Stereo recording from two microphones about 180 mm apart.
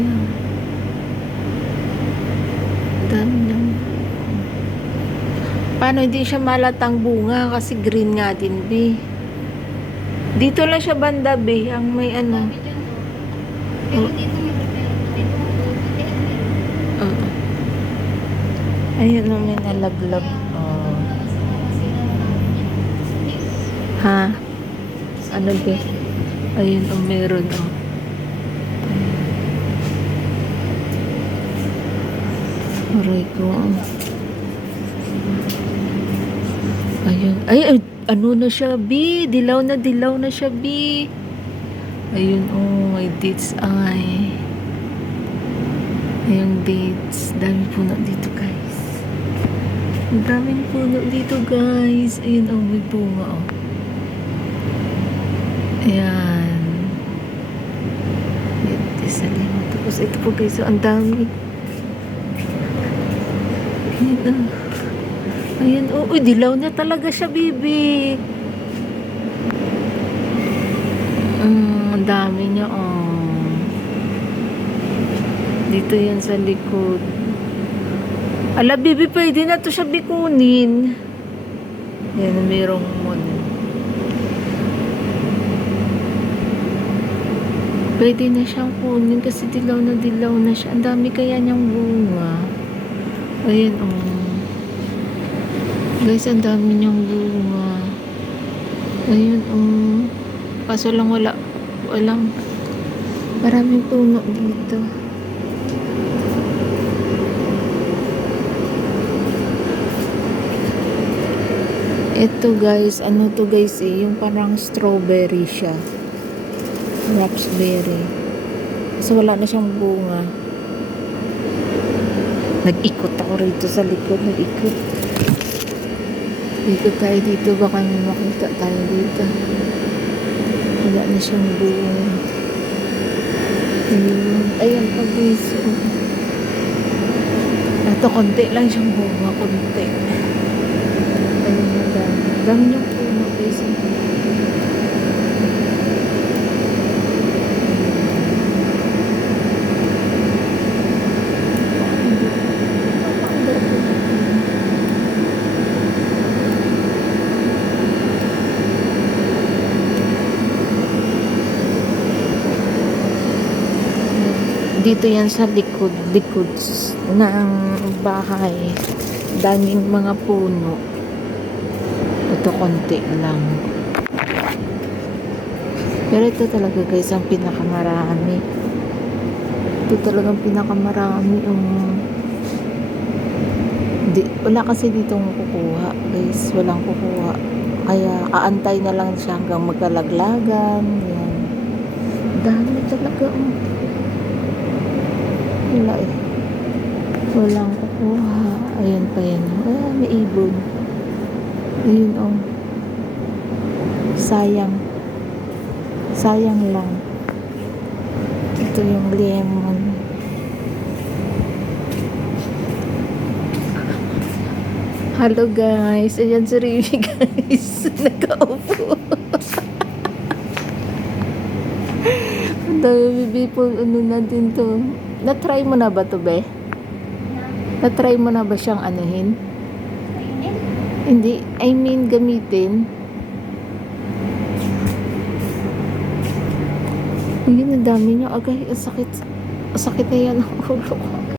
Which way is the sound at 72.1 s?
10° right (ahead or behind).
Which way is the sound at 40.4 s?
Centre (ahead or behind).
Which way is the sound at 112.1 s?
15° right (ahead or behind).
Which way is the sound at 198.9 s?
Centre (ahead or behind).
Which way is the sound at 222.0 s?
15° right (ahead or behind).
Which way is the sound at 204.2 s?
30° right (ahead or behind).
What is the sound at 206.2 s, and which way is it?
A woman's voice, 15° right (ahead or behind).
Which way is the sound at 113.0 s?
45° right (ahead or behind).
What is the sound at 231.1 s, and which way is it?
A child's voice, 30° right (ahead or behind).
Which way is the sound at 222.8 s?
10° right (ahead or behind).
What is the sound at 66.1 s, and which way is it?
Speech, centre (ahead or behind).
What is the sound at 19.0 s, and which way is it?
A woman's voice, 10° right (ahead or behind).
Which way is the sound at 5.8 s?
Centre (ahead or behind).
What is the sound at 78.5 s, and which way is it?
Speech, 10° right (ahead or behind).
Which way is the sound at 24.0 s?
20° right (ahead or behind).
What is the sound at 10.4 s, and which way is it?
A woman's voice, 5° left (ahead or behind).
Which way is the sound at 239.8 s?
Centre (ahead or behind).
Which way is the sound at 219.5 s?
5° right (ahead or behind).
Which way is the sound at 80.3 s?
Centre (ahead or behind).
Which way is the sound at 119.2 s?
40° right (ahead or behind).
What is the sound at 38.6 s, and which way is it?
A woman's voice, 10° right (ahead or behind).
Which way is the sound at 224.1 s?
10° right (ahead or behind).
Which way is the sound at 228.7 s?
10° right (ahead or behind).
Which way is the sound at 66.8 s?
10° right (ahead or behind).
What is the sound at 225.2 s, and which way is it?
A child's voice, 30° right (ahead or behind).